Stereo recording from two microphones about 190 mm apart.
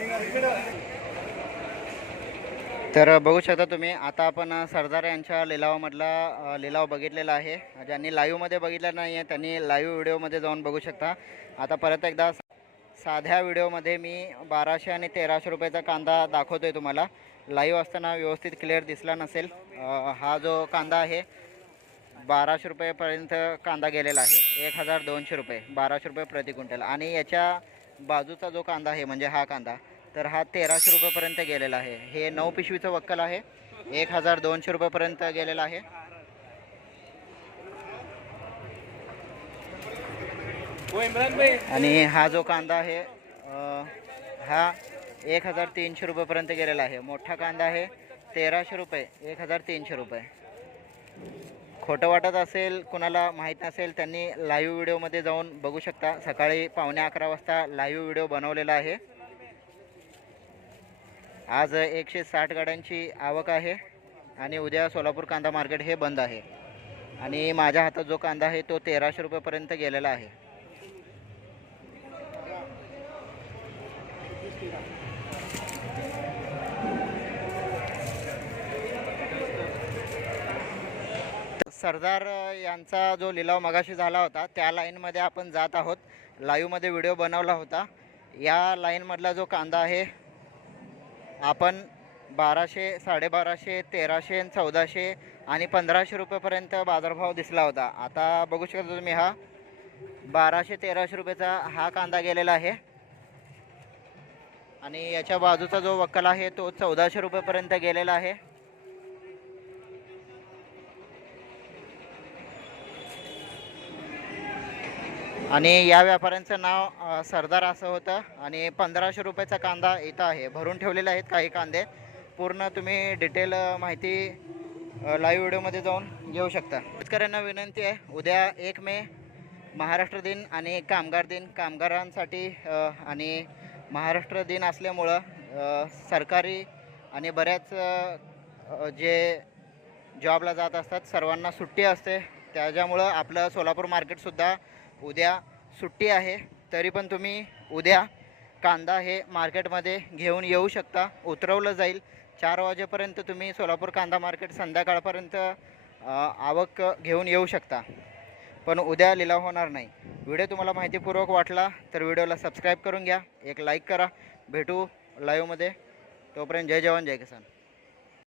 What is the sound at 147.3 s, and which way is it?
A man's voice, 65° left (ahead or behind).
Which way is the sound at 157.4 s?
65° left (ahead or behind).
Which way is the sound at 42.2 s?
25° left (ahead or behind).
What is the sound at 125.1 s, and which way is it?
A man's voice, 55° left (ahead or behind).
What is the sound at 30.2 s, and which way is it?
Ding, 45° left (ahead or behind).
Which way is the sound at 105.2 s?
25° left (ahead or behind).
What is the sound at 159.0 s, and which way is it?
A man's voice, 70° left (ahead or behind).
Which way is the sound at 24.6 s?
45° left (ahead or behind).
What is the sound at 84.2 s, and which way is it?
Speech, 30° left (ahead or behind).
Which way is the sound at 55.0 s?
20° left (ahead or behind).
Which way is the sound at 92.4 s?
65° left (ahead or behind).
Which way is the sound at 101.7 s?
50° left (ahead or behind).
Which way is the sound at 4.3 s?
30° left (ahead or behind).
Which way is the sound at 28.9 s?
40° left (ahead or behind).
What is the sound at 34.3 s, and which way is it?
Speech, 20° left (ahead or behind).